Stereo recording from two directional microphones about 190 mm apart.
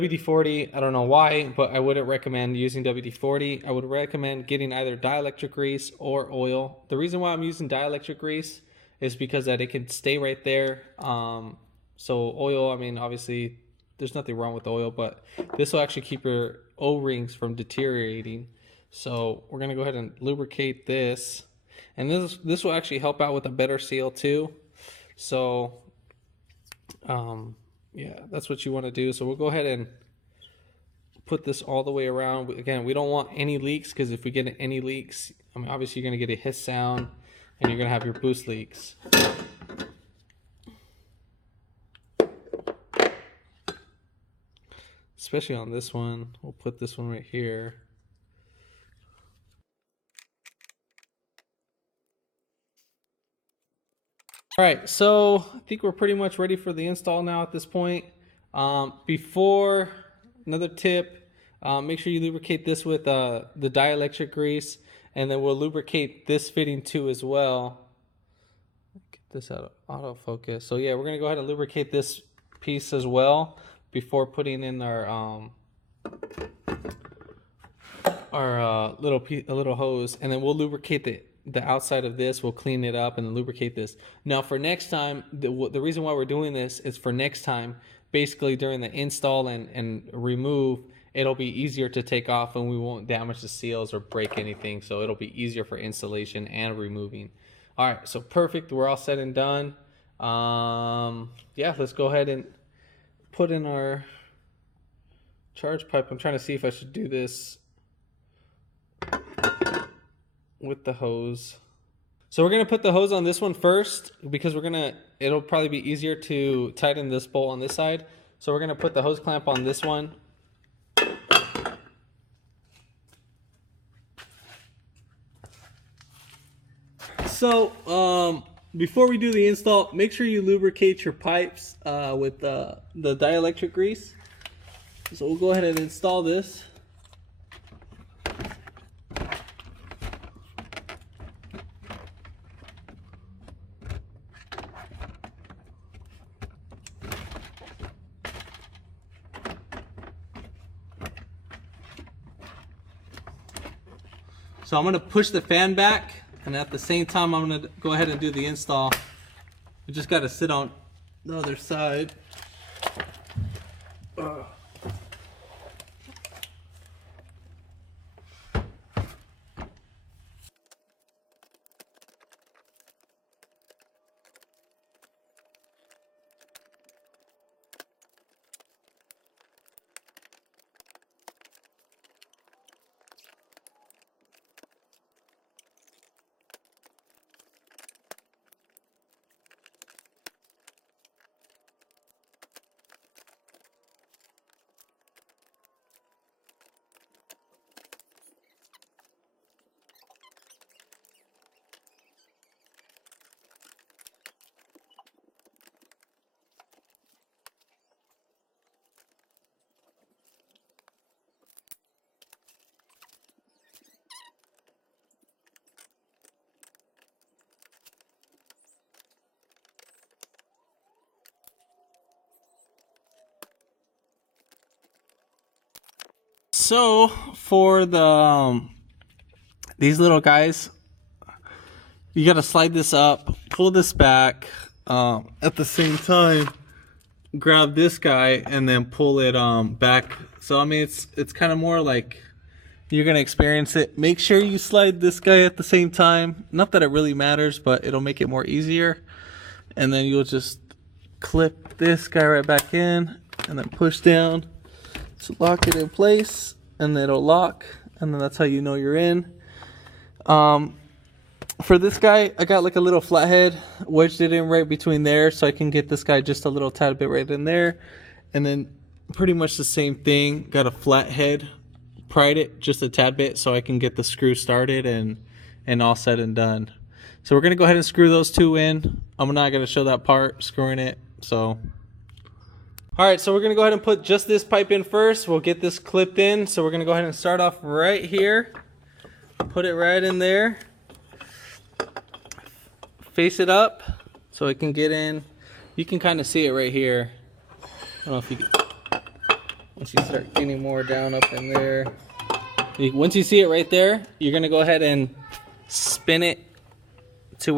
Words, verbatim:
W D forty, I don't know why, but I wouldn't recommend using W D forty. I would recommend getting either dielectric grease or oil. The reason why I'm using dielectric grease is because that it can stay right there. Um, so oil, I mean, obviously there's nothing wrong with oil, but this will actually keep your O-rings from deteriorating. So we're gonna go ahead and lubricate this. And this, this will actually help out with a better seal too. So, um, yeah, that's what you want to do. So we'll go ahead and put this all the way around. Again, we don't want any leaks, because if we get any leaks, I mean, obviously you're going to get a hiss sound and you're going to have your boost leaks. Especially on this one. We'll put this one right here. All right, so I think we're pretty much ready for the install now at this point. Um, before, another tip, um, make sure you lubricate this with uh, the dielectric grease, and then we'll lubricate this fitting too as well. Get this out of autofocus. So yeah, we're gonna go ahead and lubricate this piece as well before putting in our um, our uh, little piece, a little hose, and then we'll lubricate the the outside of this. We'll clean it up and then lubricate this. Now for next time, the, the reason why we're doing this is for next time, basically during the install and, and remove, it'll be easier to take off and we won't damage the seals or break anything. So it'll be easier for installation and removing. All right, so perfect. We're all set and done. Um, yeah, let's go ahead and put in our charge pipe. I'm trying to see if I should do this with the hose. So we're gonna put the hose on this one first, because we're gonna, it'll probably be easier to tighten this bolt on this side. So we're gonna put the hose clamp on this one. So um, before we do the install, make sure you lubricate your pipes uh, with uh, the dielectric grease. So we'll go ahead and install this. So I'm going to push the fan back, and at the same time I'm going to go ahead and do the install. We just got to sit on the other side. Ugh. So for the um, these little guys, you gotta slide this up, pull this back, um, at the same time grab this guy and then pull it um, back. So I mean it's it's kind of more like you're gonna experience it. Make sure you slide this guy at the same time. Not that it really matters, but it'll make it more easier. And then you'll just clip this guy right back in and then push down to lock it in place, and then it'll lock, and then that's how you know you're in. Um, for this guy, I got like a little flathead, wedged it in right between there so I can get this guy just a little tad bit right in there. And then pretty much the same thing, got a flathead, pried it just a tad bit so I can get the screw started and, and all said and done. So we're gonna go ahead and screw those two in. I'm not gonna show that part, screwing it, so. All right, so we're gonna go ahead and put just this pipe in first. We'll get this clipped in. So we're gonna go ahead and start off right here. Put it right in there. Face it up so it can get in. You can kind of see it right here. I don't know if you can, once you start getting more down up in there. Once you see it right there, you're gonna go ahead and spin it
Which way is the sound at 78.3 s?
35° left (ahead or behind).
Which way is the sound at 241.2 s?
60° left (ahead or behind).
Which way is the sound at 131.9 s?
35° right (ahead or behind).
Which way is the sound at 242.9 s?
45° left (ahead or behind).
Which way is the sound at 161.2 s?
45° right (ahead or behind).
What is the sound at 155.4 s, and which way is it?
Speech, 20° right (ahead or behind).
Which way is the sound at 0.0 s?
40° left (ahead or behind).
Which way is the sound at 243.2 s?
35° left (ahead or behind).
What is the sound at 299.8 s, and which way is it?
Speech, 40° right (ahead or behind).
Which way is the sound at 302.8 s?
30° right (ahead or behind).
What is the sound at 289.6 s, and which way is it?
Speech, centre (ahead or behind).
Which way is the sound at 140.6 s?
5° right (ahead or behind).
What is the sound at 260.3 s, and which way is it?
Speech, 15° right (ahead or behind).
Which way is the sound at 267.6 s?
Centre (ahead or behind).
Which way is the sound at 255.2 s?
25° right (ahead or behind).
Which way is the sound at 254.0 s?
40° right (ahead or behind).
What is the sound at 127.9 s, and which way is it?
Speech, 40° right (ahead or behind).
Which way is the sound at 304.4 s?
45° right (ahead or behind).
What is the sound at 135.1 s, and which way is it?
Speech, 30° right (ahead or behind).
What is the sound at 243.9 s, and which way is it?
Speech, 35° right (ahead or behind).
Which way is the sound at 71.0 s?
30° left (ahead or behind).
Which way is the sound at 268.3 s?
30° left (ahead or behind).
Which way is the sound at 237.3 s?
55° left (ahead or behind).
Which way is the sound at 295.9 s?
30° right (ahead or behind).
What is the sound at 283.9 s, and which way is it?
Speech, 5° right (ahead or behind).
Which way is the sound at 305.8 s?
Centre (ahead or behind).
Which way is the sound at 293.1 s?
5° left (ahead or behind).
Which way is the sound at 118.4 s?
40° left (ahead or behind).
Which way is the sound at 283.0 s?
5° right (ahead or behind).